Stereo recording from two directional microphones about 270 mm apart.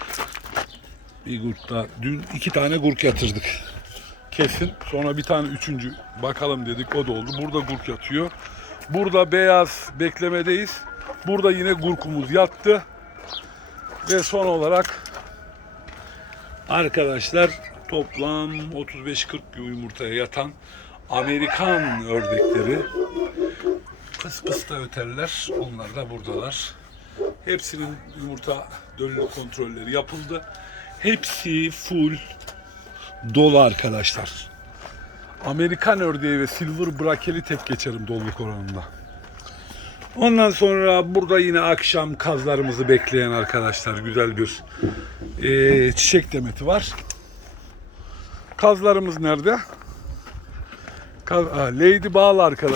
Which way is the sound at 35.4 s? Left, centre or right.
Centre.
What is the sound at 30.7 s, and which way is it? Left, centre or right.
Speech, centre.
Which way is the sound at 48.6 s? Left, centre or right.
Centre.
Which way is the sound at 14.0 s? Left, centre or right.
Centre.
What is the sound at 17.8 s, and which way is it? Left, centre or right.
Speech, centre.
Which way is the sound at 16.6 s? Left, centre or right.
Right.